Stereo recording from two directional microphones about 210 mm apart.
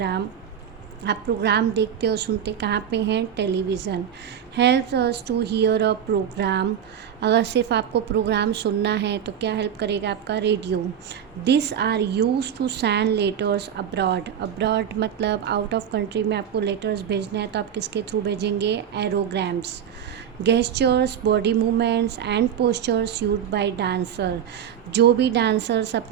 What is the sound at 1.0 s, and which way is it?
A woman's voice, 55° right (ahead or behind).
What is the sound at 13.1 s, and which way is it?
A woman's voice, 55° right (ahead or behind).